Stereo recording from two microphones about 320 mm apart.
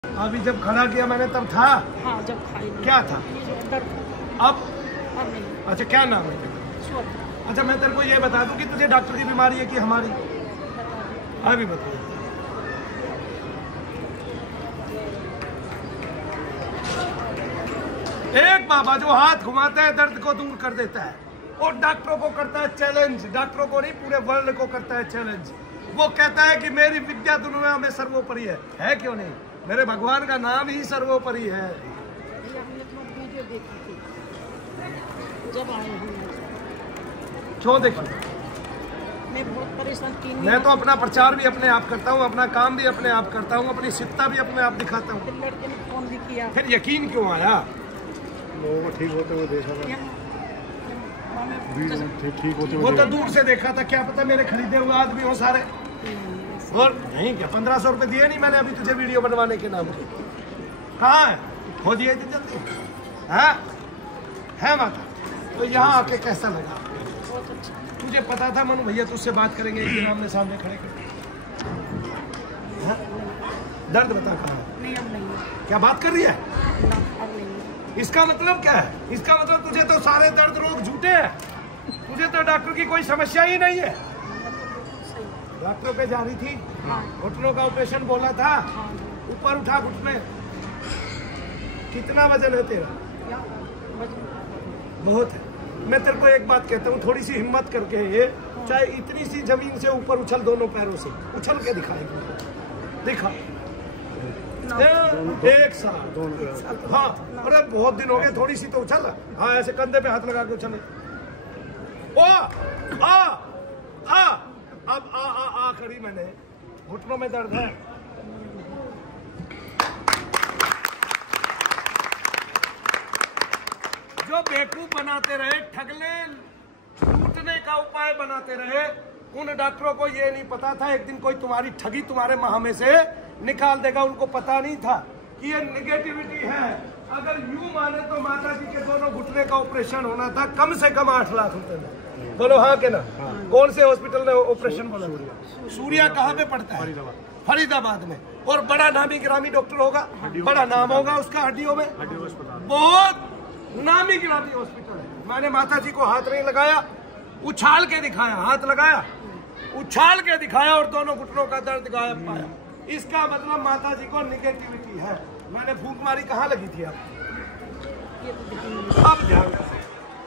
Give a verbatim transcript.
अभी जब खड़ा किया मैंने तब था? हाँ, जब खाई क्या था? अब अब नहीं। अच्छा, क्या नाम है? अच्छा, मैं तेरे को ये बता दूं कि तुझे डॉक्टर की बीमारी है कि हमारी? अभी बता। एक बाबा जो हाथ घुमाता है दर्द को दूर कर देता है और डॉक्टरों को करता है चैलेंज, डॉक्टरों को नहीं पूरे वर्ल्ड को करता है चैलेंज। वो कहता है कि मेरी विद्या दुनिया में सर्वोपरि है। है क्यों नहीं? मेरे भगवान का नाम ही सर्वोपरि है। वीडियो देखी थी जब आए हैं। क्यों देखी? मैं बहुत परेशान थी। मैं तो अपना प्रचार भी अपने आप करता हूँ, अपना काम भी अपने आप करता हूँ, अपनी सिद्धा भी अपने आप दिखाता हूँ। लड़के ने फोन भी किया। फिर यकीन क्यों आया? लोगों को ठीक होते हुए देखा था, ठीक होते हुए वो तो दूर से देखा था। क्या पता मेरे खरीदे हुए आदमी हो सारे। और नहीं क्या पंद्रह सौ रुपए दिए नहीं मैंने अभी तुझे वीडियो बनवाने के नाम पे? कहाँ है? हो दिए थे जल्दी। है है माता? तो यहाँ आके कैसा लगा? तुझे पता था मनु भैया तुझसे बात करेंगे एक दिन आमने सामने खड़े कर? दर्द बता कहाँ? नहीं, अब नहीं। क्या बात कर रही है? इसका मतलब क्या है? इसका मतलब तुझे तो सारे दर्द रोग झूठे हैं, तुझे तो डॉक्टर की कोई समस्या ही नहीं है। डॉक्टर पे जा रही थी, घुटनों का ऑपरेशन बोला था, ऊपर उठा घुटने। कितना वजन है तेरा? बहुत है। मैं तेरे को एक बात कहता हूँ, थोड़ी सी हिम्मत करके ये चाहे इतनी सी जमीन से ऊपर उछल, दोनों पैरों से उछल के दिखाएगा। दिखा एक साथ। हाँ, अरे बहुत दिन हो गए, थोड़ी सी तो उछल। हाँ, ऐसे कंधे पे हाथ लगा के उछले। ओ आ आ अब आ आ आ करी मैंने। घुटनों में दर्द है? जो बेवकूफ बनाते रहे, ठगने लूटने का उपाय बनाते रहे, उन डॉक्टरों को ये नहीं पता था एक दिन कोई तुम्हारी ठगी तुम्हारे माह में से निकाल देगा। उनको पता नहीं था कि ये नेगेटिविटी है। अगर यूं माने तो माता जी के दोनों घुटने का ऑपरेशन होना था कम से कम आठ लाख रुपए में। बोलो हाँ के ना? हाँ। कौन से हॉस्पिटल में ऑपरेशन बोला? सूर्या कहाँ पे पड़ता है? फरीदाबाद में। और बड़ा नामी गिरामी डॉक्टर होगा, बड़ा नाम होगा उसका हड्डियों में, बहुत नामी गिरामी हॉस्पिटल है। मैंने माता जी को हाथ नहीं लगाया, उछाल के दिखाया। हाथ लगाया, उछाल के दिखाया और दोनों घुटनों का दर्द गायब पाया। इसका मतलब माता जी को निगेटिविटी है। मैंने फूंक मारी, कहाँ लगी थी आप? अब ध्यान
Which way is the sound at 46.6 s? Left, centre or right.
Right.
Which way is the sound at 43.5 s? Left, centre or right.
Centre.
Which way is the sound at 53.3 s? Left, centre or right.
Right.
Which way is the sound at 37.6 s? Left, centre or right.
Centre.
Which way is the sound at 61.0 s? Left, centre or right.
Right.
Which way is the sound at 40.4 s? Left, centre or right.
Centre.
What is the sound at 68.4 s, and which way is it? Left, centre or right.
Speech, right.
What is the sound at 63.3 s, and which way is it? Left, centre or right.
Speech, centre.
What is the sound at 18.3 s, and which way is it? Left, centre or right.
A man's voice, centre.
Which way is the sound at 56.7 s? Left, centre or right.
Right.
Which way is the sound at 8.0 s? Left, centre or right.
Right.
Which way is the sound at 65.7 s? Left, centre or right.
Centre.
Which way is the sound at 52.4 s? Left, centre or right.
Centre.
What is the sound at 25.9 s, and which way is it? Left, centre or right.
Speech, centre.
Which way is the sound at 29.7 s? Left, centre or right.
Centre.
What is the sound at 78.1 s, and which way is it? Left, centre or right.
Speech, right.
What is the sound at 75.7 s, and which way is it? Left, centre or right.
Speech, right.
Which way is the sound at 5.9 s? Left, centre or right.
Right.